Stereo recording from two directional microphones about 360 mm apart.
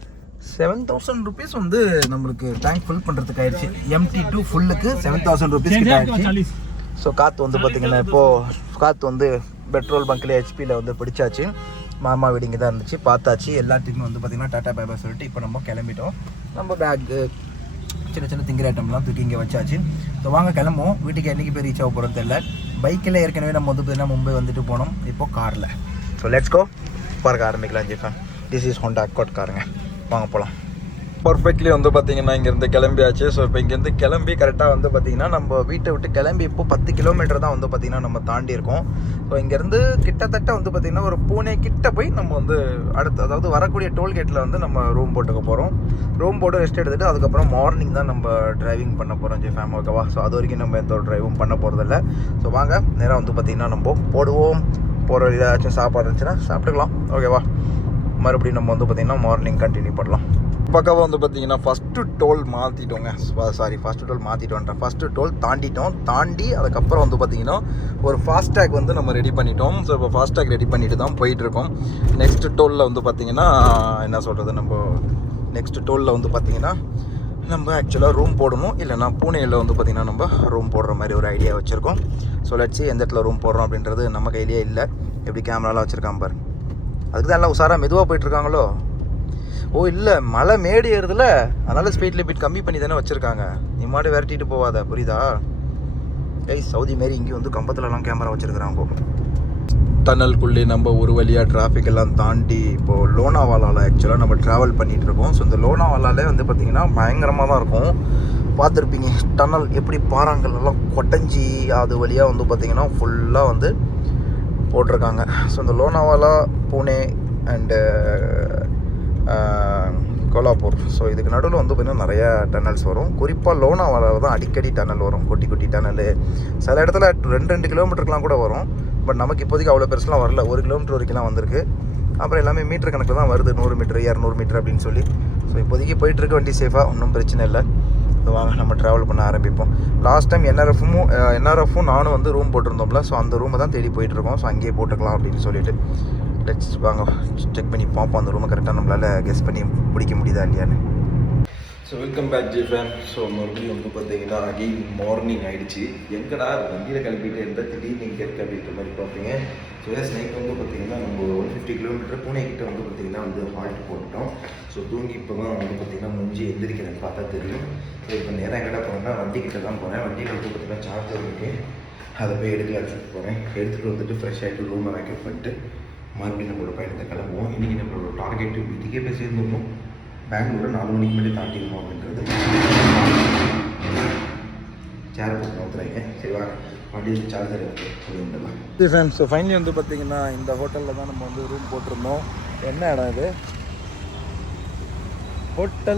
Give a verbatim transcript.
Seven thousand rupees வந்து நம்மளுக்கு tank full பண்ணுறதுக்கு ஆயிடுச்சு. Empty two ஃபுல்லுக்கு seven thousand rupees கிட்ட ஆயிடுச்சு. ஸோ காற்று வந்து பார்த்திங்கன்னா இப்போது காற்று வந்து பெட்ரோல் பங்க்கில் ஹெச்பியில் வந்து பிடிச்சாச்சு. மாமா வீடு இங்கே தான் இருந்துச்சு, பார்த்தாச்சு. எல்லாத்துக்குமே வந்து பார்த்திங்கன்னா டாட்டா பை பை சொல்லிட்டு இப்போ நம்ம கிளம்பிட்டோம். நம்ம பேக்கு சின்ன சின்ன திங்கிற ஐட்டம்லாம் தூக்கி இங்கே வச்சாச்சு. ஸோ வாங்க கிளம்புவோம். வீட்டுக்கு என்றைக்கு போய் ரீச் ஆக போகிறது தெரியல. பைக்கில் ஏற்கனவே நம்ம வந்து பார்த்திங்கன்னா மும்பை வந்துட்டு போனோம், இப்போது காரில். ஸோ லெட்ஸ் கோ, பார்க்க ஆரம்பிக்கலாம். ஜிஃபன் திஸ் இஸ் ஹோண்டா அக்கார்ட் காருங்க, வாங்க போகலாம். பர்ஃபெக்ட்லி வந்து பார்த்திங்கன்னா இங்கேருந்து கிளம்பியாச்சு. ஸோ இப்போ இங்கேருந்து கிளம்பி கரெக்டாக வந்து பார்த்திங்கன்னா நம்ம வீட்டை விட்டு கிளம்பி இப்போ பத்து கிலோமீட்டர் தான் வந்து பார்த்திங்கன்னா நம்ம தாண்டி இருக்கோம். ஸோ இங்கேருந்து கிட்டத்தட்ட வந்து பார்த்திங்கன்னா ஒரு பூனே கிட்ட போய் நம்ம வந்து அடுத்து அதாவது வரக்கூடிய டோல்கேட்டில் வந்து நம்ம ரூம் போட்டுக்க போகிறோம். ரூம் போட்டு ரெஸ்ட் எடுத்துகிட்டு அதுக்கப்புறம் மார்னிங் தான் நம்ம டிரைவிங் பண்ண போகிறோம் ஜி ஃபேம், ஓகேவா? ஸோ அது வரைக்கும் நம்ம எந்த ஒரு டிரைவும் பண்ண போகிறதில்ல. ஸோ வாங்க நேராக வந்து பார்த்திங்கன்னா நம்ம போடுவோம். போகிற ஏதாச்சும் சாப்பாடு இருந்துச்சுன்னா சாப்பிட்டுக்கலாம், ஓகேவா? மறுபடியும் நம்ம வந்து பார்த்திங்கன்னா மார்னிங் கண்டினியூ பண்ணலாம். பக்கமாக வந்து பார்த்திங்கன்னா first toll மாற்றிட்டோங்க. Sorry first toll மாற்றிட்டோன்ற first toll தாண்டிட்டோம். தாண்டி அதுக்கப்புறம் வந்து பார்த்திங்கன்னா ஒரு ஃபாஸ்டேக் வந்து நம்ம ரெடி பண்ணிட்டோம். ஸோ இப்போ ஃபாஸ்டேக் ரெடி பண்ணிட்டு தான் போயிட்டுருக்கோம். நெக்ஸ்ட் டோலில் வந்து பார்த்திங்கன்னா என்ன சொல்கிறது, நம்ம நெக்ஸ்ட் டோலில் வந்து பார்த்திங்கன்னா நம்ம ஆக்சுவலாக ரூம் போடணும், இல்லைனா பூனேயில் வந்து பார்த்திங்கன்னா நம்ம ரூம் போடுற மாதிரி ஒரு ஐடியா வச்சுருக்கோம். ஸோ லட்சி எந்த இடத்துல ரூம் போடுறோம் அப்படின்றது நம்ம கையிலேயே இல்லை. எப்படி கேமராலாம் வச்சுருக்கான் பாரு, அதுக்கு தான் எல்லாம் உசாராக மெதுவாக போயிட்டுருக்காங்களோ. ஓ இல்லை, மலை மேடு ஏறுதுல, அதனால் ஸ்பீட் லிமிட் கம்மி பண்ணி தானே வச்சுருக்காங்க. நீ மாடு விரட்டிட்டு போவாத, புரியுதா? ஏய் சவுதி மாரி இங்கே வந்து கம்பத்துலலாம் கேமரா வச்சுருக்குறாங்க. டனல்குள்ளே நம்ம ஒரு வழியாக டிராஃபிக் எல்லாம் தாண்டி இப்போது லோனாவாலாவில் ஆக்சுவலாக நம்ம ட்ராவல் பண்ணிகிட்ருக்கோம். ஸோ இந்த லோனாவாலாலே வந்து பார்த்திங்கன்னா பயங்கரமாக தான் இருக்கும். பார்த்துருப்பீங்க டனல் எப்படி பாறாங்கல் எல்லாம் கொட்டஞ்சி அது வழியாக வந்து பார்த்திங்கன்னா ஃபுல்லாக வந்து போட்டிருக்காங்க. ஸோ இந்த லோனாவாலா, பூனே அண்டு கோலாப்பூர், ஸோ இதுக்கு நடுவில் வந்து பார்த்திங்கன்னா நிறையா டனல்ஸ் வரும். குறிப்பாக லோனாவாலாவில் தான் அடிக்கடி டனல் வரும், குட்டி குட்டி டனல். சில இடத்துல ரெண்டு ரெண்டு கிலோமீட்டருக்குலாம் கூட வரும். பட் நமக்கு இப்போதைக்கு அவ்வளோ பெருசுலாம் வரல, ஒரு கிலோமீட்டர் வரைக்கும்லாம் வந்திருக்கு. அப்புறம் எல்லாமே மீட்டர் கணக்கில் தான் வருது, நூறு மீட்டர் இரநூறு மீட்டர் அப்படின்னு சொல்லி. ஸோ இப்போதைக்கு போயிட்டுருக்கு வண்டி சேஃபாக, ஒன்றும் பிரச்சனை இல்லை. ஸோ வாங்க நம்ம ட்ராவல் பண்ண ஆரம்பிப்போம். லாஸ்ட் டைம் என்ஆர்எஃப்பும் என்ஆர்எஃப்பும் நானும் வந்து ரூம் போட்டிருந்தோம்ல, ஸோ அந்த ரூமை தான் தேடி போயிட்டுருக்கோம். ஸோ அங்கேயே போட்டுக்கலாம் அப்படின்னு சொல்லிட்டு லெட்ஸ் வாங்க செக் பண்ணி பார்ப்போம் அந்த ரூமை கரெக்டாக நம்மளால் கெஸ் பண்ணி பிடிக்க முடியுதா இல்லையான்னு. So welcome back G fan. So மறுபடியும் வந்து பார்த்தீங்கன்னா அகெயின் மார்னிங் ஆகிடுச்சு. எங்கடா வண்டியில் கிளம்பிட்டு எந்த திடீர்னு இங்கே இருக்குது அப்படின்ற மாதிரி பார்ப்பீங்க. ஸோ எஸ் நைட் வந்து பார்த்திங்கன்னா நம்ம ஒன் ஃபிஃப்டி கிலோமீட்டர் பூனே கிட்ட வந்து பார்த்திங்கன்னா வந்து ஹால்ட் போட்டோம். ஸோ தூங்கி இப்போ தான் வந்து பார்த்திங்கன்னா முடிஞ்சு எந்திரிக்கிறேன் பார்த்தா தெரியும். ஸோ இப்போ நேரம் எங்கடா போனேன்னா வண்டிக்கிட்ட தான் போகிறேன். வண்டியில் வந்து பார்த்திங்கன்னா சார்ஜர் இருக்குது, அதை போய் எடுக்கலான்னு சொல்லிட்டு போகிறேன். எடுத்துகிட்டு வந்துட்டு ஃப்ரெஷ் ஆகிட்டு ரூமை வேக்கப் பண்ணிட்டு மறுபடியும் நம்மளோட பயணத்தை கிளம்புவோம். இன்றைக்கி நம்மளோட டார்கெட் வீட்டுக்கே போய் சேர்ந்துருக்கோம். பெங்களூரை நாலு மணிக்கு மேலே தாண்டிடணும் அப்படின்றது. சேரை போட்டு நோத்துறாங்க. சரி வாங்க வண்டியில் சார்ஜர் சொல்லிடலாம். சரி ஃப்ரெண்ட்ஸ், ஸோ ஃபைனலி வந்து பார்த்திங்கன்னா இந்த ஹோட்டலில் தான் நம்ம வந்து ரூம் போட்டிருந்தோம். என்ன இடம் இது? ஹோட்டல்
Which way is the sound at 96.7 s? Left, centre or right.
Centre.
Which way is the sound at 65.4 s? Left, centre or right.
Centre.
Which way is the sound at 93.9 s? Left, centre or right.
Centre.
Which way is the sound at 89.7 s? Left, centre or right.
Centre.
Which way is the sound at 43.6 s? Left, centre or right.
Centre.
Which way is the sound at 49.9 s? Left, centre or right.
Centre.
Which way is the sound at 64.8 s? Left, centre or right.
Centre.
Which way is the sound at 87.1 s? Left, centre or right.
Centre.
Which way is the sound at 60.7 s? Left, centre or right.
Centre.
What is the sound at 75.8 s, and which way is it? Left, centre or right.
Speech, centre.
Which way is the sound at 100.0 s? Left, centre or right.
Centre.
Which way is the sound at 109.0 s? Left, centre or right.
Centre.